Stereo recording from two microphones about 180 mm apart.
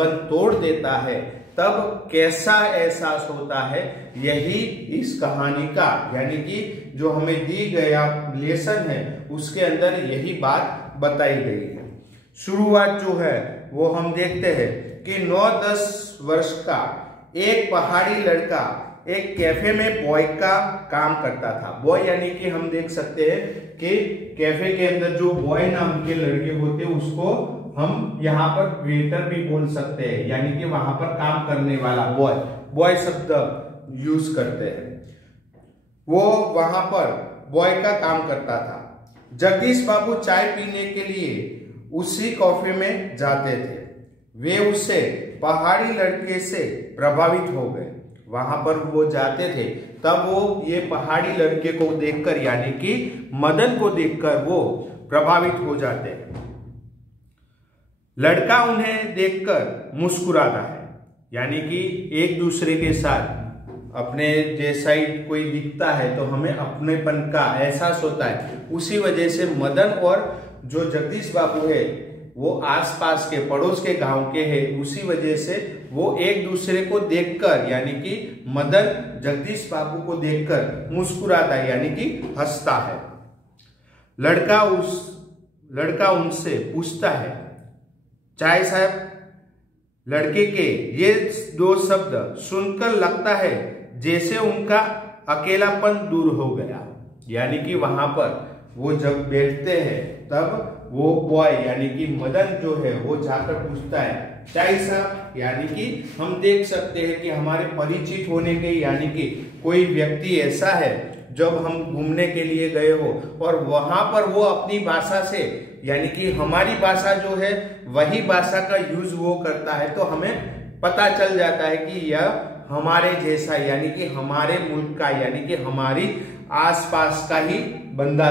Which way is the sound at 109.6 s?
5° left (ahead or behind).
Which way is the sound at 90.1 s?
5° left (ahead or behind).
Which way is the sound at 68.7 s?
Centre (ahead or behind).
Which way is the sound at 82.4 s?
5° left (ahead or behind).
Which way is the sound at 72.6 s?
10° left (ahead or behind).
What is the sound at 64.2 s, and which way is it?
A man's voice, centre (ahead or behind).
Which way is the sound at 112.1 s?
10° left (ahead or behind).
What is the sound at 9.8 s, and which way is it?
Speech, 25° left (ahead or behind).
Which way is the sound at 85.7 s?
10° left (ahead or behind).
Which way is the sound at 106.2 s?
45° right (ahead or behind).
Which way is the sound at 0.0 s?
25° left (ahead or behind).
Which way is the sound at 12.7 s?
15° left (ahead or behind).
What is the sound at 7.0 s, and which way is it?
Speech, 20° left (ahead or behind).